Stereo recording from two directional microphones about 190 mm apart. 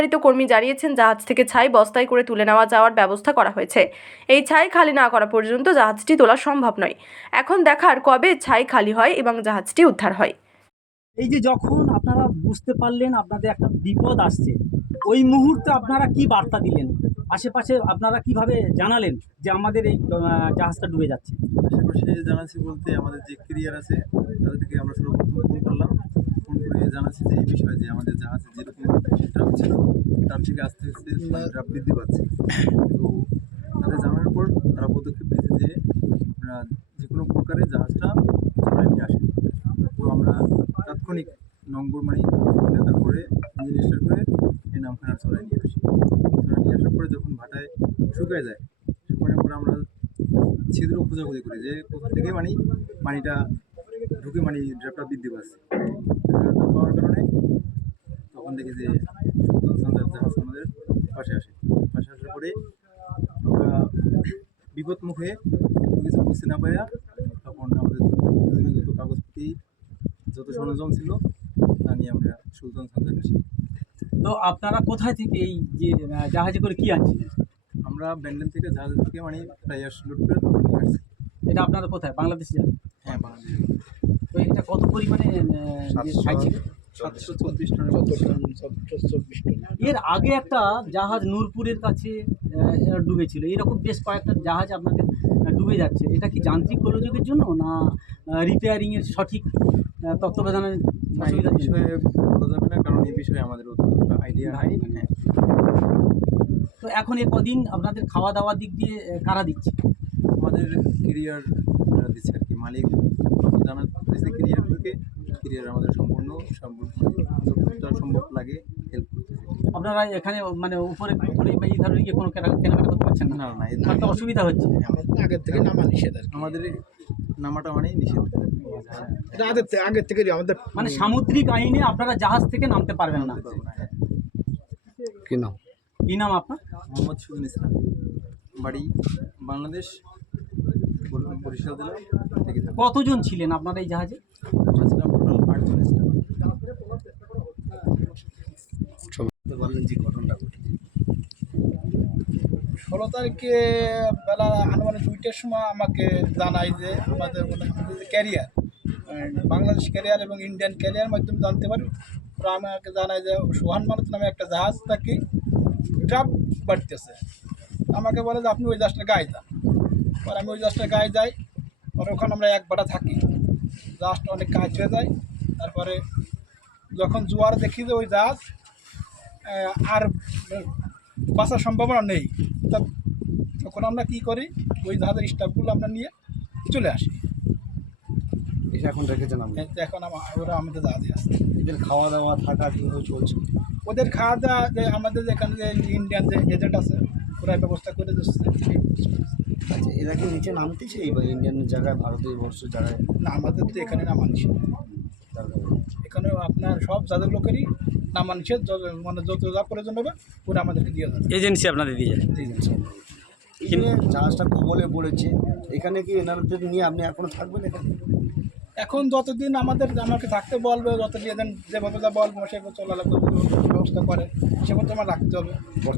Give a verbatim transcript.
কর্মী জানিয়েছেন জাহাজ থেকে ছাই বস্তায় করে তুলে নেওয়া যাওয়ার ব্যবস্থা করা হয়েছে। এই ছাই খালি না করা পর্যন্ত জাহাজটি তোলা সম্ভব নয়। এখন দেখার কবে ছাই খালি হয় এবং জাহাজটি উদ্ধার হয়। এই যে যখন আপনারা বুঝতে পারলেন আপনাদের একটা বিপদ আসছে, ওই মুহূর্তে আপনারা কি বার্তা দিলেন, আশেপাশে আপনারা কিভাবে জানালেন যে আমাদের এই জাহাজটা ডুবে যাচ্ছে? আশেপাশে জানাচ্ছি বলতে আমাদের যে ক্যারিয়ার আছে তাদের থেকে আমরা সর্বপ্রথম ফোন করলাম, ফোন করে জানাচ্ছি যে এই বিষয়ে যে আমাদের জাহাজে যেরকম ড্রাফ ছিল তার থেকে আস্তে আস্তে ড্রাফ বৃদ্ধি পাচ্ছে। তো তাদের জানানোর পর তারা পদক্ষেপ নিয়েছে যে আমরা যে কোনো প্রকারে জাহাজটা নিয়ে আসি। তো আমরা তাৎক্ষণিক নম্বর মানি তারপরে ইঞ্জিন স্টার্ট করে এই নামখানার চড়াই নিয়ে আসি। চড়াই নিয়ে আসার পরে যখন ভাটায় শুকিয়ে যায় শুকানোর পরে আমরা ছিদ্র খোঁজাখুঁজি করি যে কোথা থেকে মানে পানিটা ঢুকে মানে ড্রাফটা বৃদ্ধি পাচ্ছে। পাওয়ার কারণে তখন দেখি যে জাহাজ আমাদের পাশে আসে। পাশে আসার পরে আমরা বিপদ মুখে কিছু বুঝতে না পাইয়া তখন আমাদের যত কাগজপত্র যত সরঞ্জাম ছিল তা নিয়ে আমরা সুলতান সান্দার আসি। তো আপনারা কোথায় থেকে এই যে জাহাজে করে কি আনছিলেন? আমরা ব্যান্ডেল থেকে জাহাজ থেকে মানে টায়ার লোড করে নিয়ে আসছি। এটা আপনারা কোথায়, বাংলাদেশে যান? হ্যাঁ, বাংলাদেশে। তো এটা কত পরিমাণে সাতশো চব্বিশ টন চব্বিশ টন। এর আগে একটা জাহাজ নূরপুরের কাছে ডুবেছিল, এরকম বেশ কয়েকটা জাহাজ আপনাদের ডুবে যাচ্ছে। এটা কি যান্ত্রিক গোলযোগের জন্য না রিপেয়ারিংয়ের সঠিক তত্ত্বাবধানের অসুবিধার বিষয়ে বলা যাবে না, কারণ এই বিষয়ে আমাদের আইডিয়া নাই। তো এখন এ কদিন আপনাদের খাওয়া দাওয়ার দিক দিয়ে কারা দিচ্ছে? আমাদের ক্যারিয়ার দিচ্ছে আর কি, মালিক জানা দিচ্ছে ক্যারিয়ার থেকে। ক্যারিয়ার আমাদের সম্পূর্ণ যতটা সম্ভব লাগে হেল্প করতেছে। আপনারা এখানে মানে উপরে উপরে বা এই ধরনের কোনো কেনাকাটা করতে পারছেন না? না, এর তো অসুবিধা হচ্ছে। আগের থেকে নামা নিষেধ আর আমাদের নামাটা মানে নিষেধ আগের থেকে আগের থেকে আমাদের মানে সামুদ্রিক আইনে আপনারা জাহাজ থেকে নামতে পারবেন না। কি নাম কি নাম আপনার? মোহাম্মদ সুজন ইসলাম, বাড়ি বাংলাদেশ, বরিশাল জেলা। কতজন ছিলেন আপনারা এই জাহাজে? আমরা ছিলাম টোটাল আটজন স্টাফ। বললেন যে ঘটনাটা ঘটেছে ষোলো তারিখে বেলা আনুমানিক দুইটার সময় আমাকে জানাই যে আমাদের ক্যারিয়ার বাংলাদেশ ক্যারিয়ার এবং ইন্ডিয়ান ক্যারিয়ার মাধ্যমে জানতে পারি। ওরা আমাকে জানায় যে সোহান মানত নামে একটা জাহাজ থাকি ড্রাফ বাড়তেছে। আমাকে বলে যে আপনি ওই জাহাজটার গায়ে যান। পরে আমি ওই জাহাজটার গায়ে যাই। পরে ওখানে আমরা এক বাটা থাকি, জাহাজটা অনেক কাজ হয়ে যায়। তারপরে যখন জোয়ার দেখি যে ওই জাহাজ আর বাঁচার সম্ভাবনা নেই, তখন আমরা কী করি, ওই জাহাজের স্টাফগুলো আমরা নিয়ে চলে আসি। এখন রেখেছেন এখন ওরা আমাদের জাহাজে আসছে। এদের খাওয়া দাওয়া থাকা কীভাবে চলছে? ওদের খাওয়া দাওয়া যে আমাদের যেখানে যে ইন্ডিয়ান যে এজেন্ট আছে ওরা ব্যবস্থা করে দিচ্ছে। আচ্ছা, এরা কি নিচে নামতেছে এই বা ইন্ডিয়ান জায়গায়, ভারতীয় বর্ষ জায়গায়? না, আমাদের তো এখানে নামা নিষেধ। এখানে আপনার সব যাদের লোকেরই নামা নিষেধ, মানে যত যা প্রয়োজন হবে ওরা আমাদেরকে দিয়ে যাবে। এজেন্সি আপনাদের দিয়ে যাবে। এজেন্সি জাহাজটা কবলে পড়েছে, এখানে কি এনাদের নিয়ে আপনি এখনও থাকবেন এখানে? এখন যতদিন আমাদের আমাকে থাকতে বলবে, যতদিন যেভাবে যা বলবো সেভাবে চলাচল ব্যবস্থা করে সেভাবে আমার রাখতে হবে।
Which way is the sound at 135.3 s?
Centre (ahead or behind).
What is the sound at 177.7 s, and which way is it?
A man's voice, 5° right (ahead or behind).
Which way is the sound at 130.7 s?
10° left (ahead or behind).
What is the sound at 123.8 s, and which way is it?
Speech, 10° left (ahead or behind).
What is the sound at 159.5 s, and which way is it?
Speech, 5° right (ahead or behind).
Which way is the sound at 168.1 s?
5° right (ahead or behind).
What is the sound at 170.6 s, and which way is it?
A man's voice, 5° right (ahead or behind).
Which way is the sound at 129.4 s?
60° left (ahead or behind).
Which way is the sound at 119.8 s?
10° left (ahead or behind).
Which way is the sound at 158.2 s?
5° right (ahead or behind).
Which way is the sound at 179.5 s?
5° right (ahead or behind).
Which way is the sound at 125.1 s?
60° left (ahead or behind).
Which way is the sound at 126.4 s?
15° right (ahead or behind).